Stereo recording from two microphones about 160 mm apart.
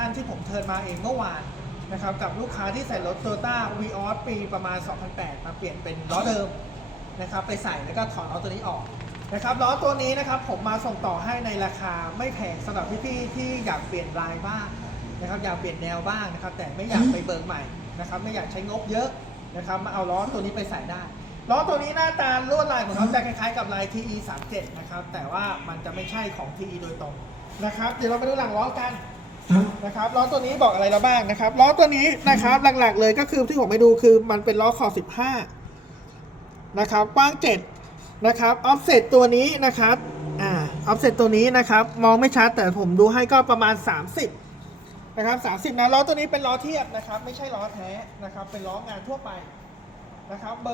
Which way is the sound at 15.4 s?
20° right (ahead or behind).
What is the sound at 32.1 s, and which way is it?
A woman's voice, 15° right (ahead or behind).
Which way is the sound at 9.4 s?
20° right (ahead or behind).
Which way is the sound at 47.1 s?
25° right (ahead or behind).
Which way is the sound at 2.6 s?
20° right (ahead or behind).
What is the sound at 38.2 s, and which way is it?
Speech, 30° right (ahead or behind).